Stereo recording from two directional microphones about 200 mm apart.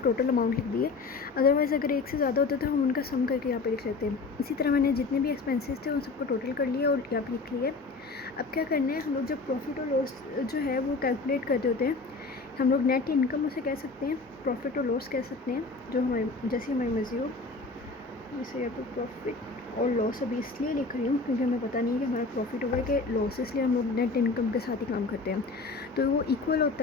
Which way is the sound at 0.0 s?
50° left (ahead or behind).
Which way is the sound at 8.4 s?
50° left (ahead or behind).